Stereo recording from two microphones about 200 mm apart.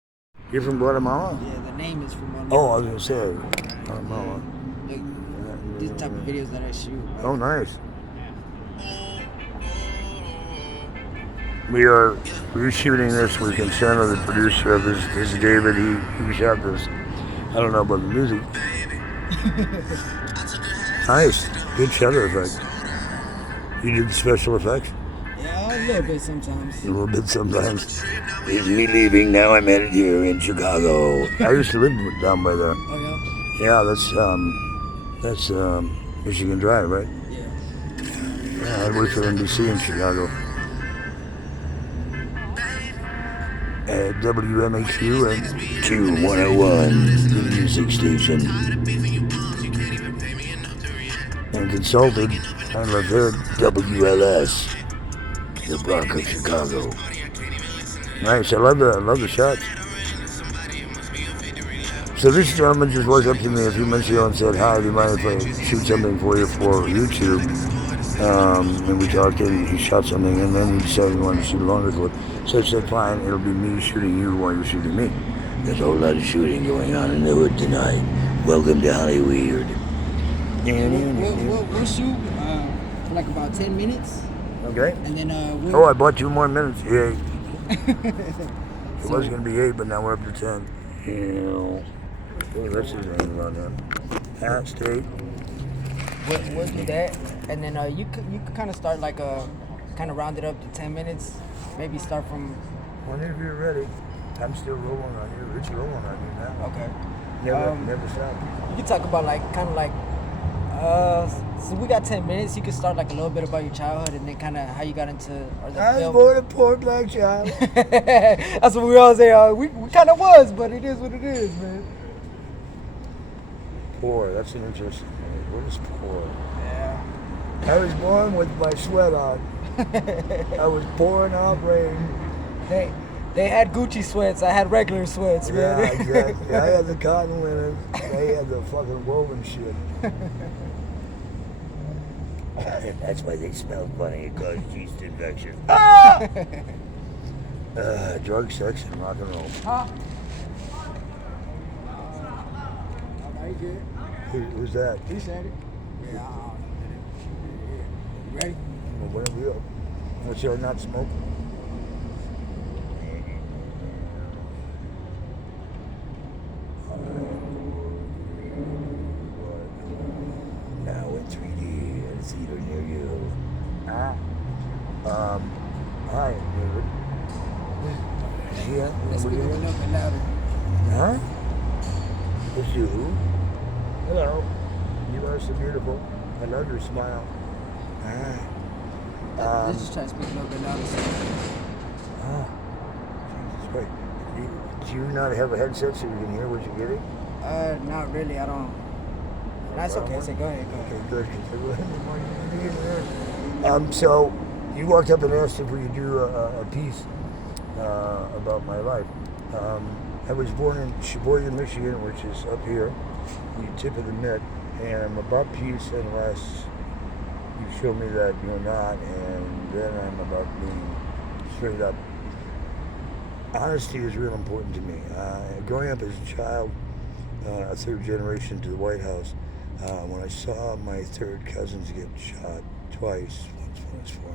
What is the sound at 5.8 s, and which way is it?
Speech, 35° left (ahead or behind).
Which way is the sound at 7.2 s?
15° left (ahead or behind).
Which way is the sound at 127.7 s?
55° right (ahead or behind).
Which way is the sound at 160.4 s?
55° right (ahead or behind).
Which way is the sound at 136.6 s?
65° right (ahead or behind).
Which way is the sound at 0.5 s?
5° left (ahead or behind).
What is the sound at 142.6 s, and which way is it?
Speech, 65° right (ahead or behind).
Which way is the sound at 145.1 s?
60° right (ahead or behind).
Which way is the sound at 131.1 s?
60° right (ahead or behind).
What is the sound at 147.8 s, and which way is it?
Speech, 60° right (ahead or behind).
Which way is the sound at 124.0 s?
60° right (ahead or behind).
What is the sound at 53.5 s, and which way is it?
Speech, 15° left (ahead or behind).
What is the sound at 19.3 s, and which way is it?
Speech, 35° left (ahead or behind).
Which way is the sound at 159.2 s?
55° right (ahead or behind).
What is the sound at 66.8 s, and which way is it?
Speech, 35° left (ahead or behind).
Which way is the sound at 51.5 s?
20° left (ahead or behind).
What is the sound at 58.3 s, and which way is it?
Speech, 20° left (ahead or behind).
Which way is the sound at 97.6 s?
20° left (ahead or behind).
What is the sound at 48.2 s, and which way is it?
Speech, 20° left (ahead or behind).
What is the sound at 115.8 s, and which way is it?
Speech, 65° right (ahead or behind).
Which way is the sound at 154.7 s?
50° right (ahead or behind).